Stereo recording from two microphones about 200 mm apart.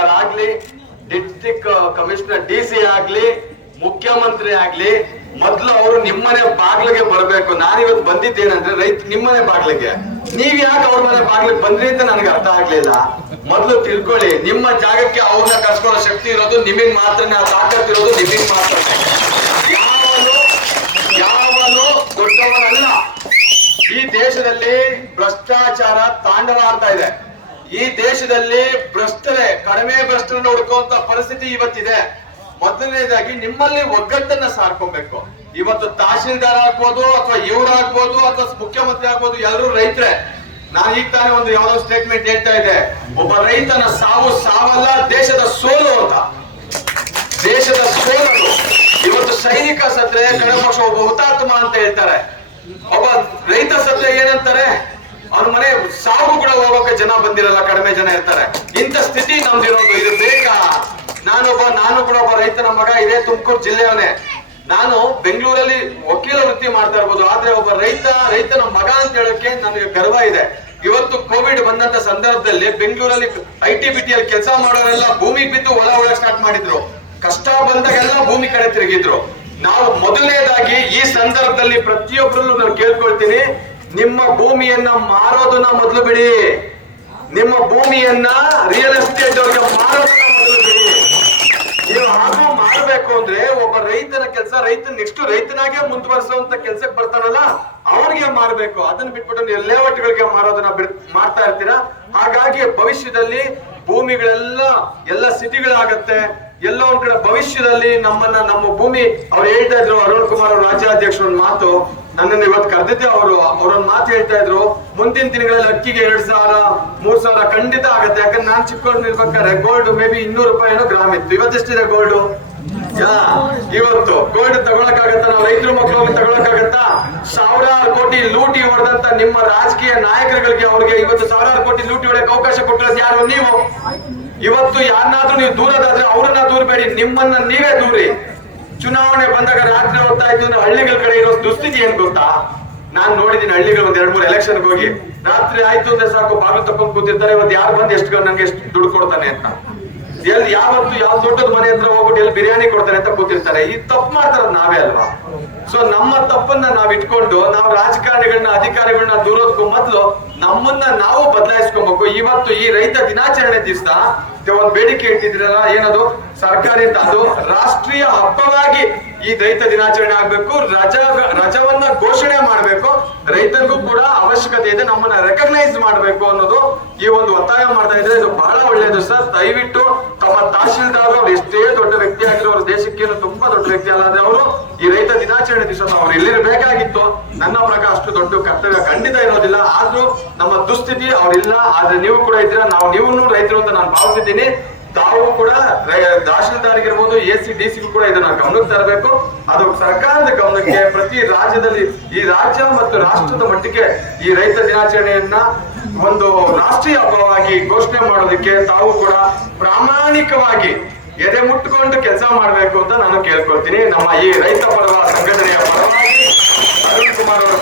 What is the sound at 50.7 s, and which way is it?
A man's voice, 65° left (ahead or behind).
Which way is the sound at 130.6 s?
65° left (ahead or behind).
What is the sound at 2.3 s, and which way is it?
A man's voice, 70° left (ahead or behind).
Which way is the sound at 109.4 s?
65° left (ahead or behind).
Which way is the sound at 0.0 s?
70° left (ahead or behind).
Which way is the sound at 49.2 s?
65° left (ahead or behind).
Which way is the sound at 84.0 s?
70° left (ahead or behind).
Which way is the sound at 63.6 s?
65° left (ahead or behind).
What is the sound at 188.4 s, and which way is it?
A man's voice, 70° left (ahead or behind).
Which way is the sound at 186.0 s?
65° left (ahead or behind).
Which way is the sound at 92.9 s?
75° left (ahead or behind).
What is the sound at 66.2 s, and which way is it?
A man's voice, 65° left (ahead or behind).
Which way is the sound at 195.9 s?
65° left (ahead or behind).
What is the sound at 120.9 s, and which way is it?
A man's voice, 70° left (ahead or behind).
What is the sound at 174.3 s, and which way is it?
A man's voice, 60° left (ahead or behind).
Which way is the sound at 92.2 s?
70° left (ahead or behind).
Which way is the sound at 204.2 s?
70° left (ahead or behind).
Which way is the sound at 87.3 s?
70° left (ahead or behind).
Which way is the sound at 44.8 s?
70° left (ahead or behind).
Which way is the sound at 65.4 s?
65° left (ahead or behind).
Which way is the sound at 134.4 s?
70° left (ahead or behind).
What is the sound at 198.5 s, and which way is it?
A man's voice, 65° left (ahead or behind).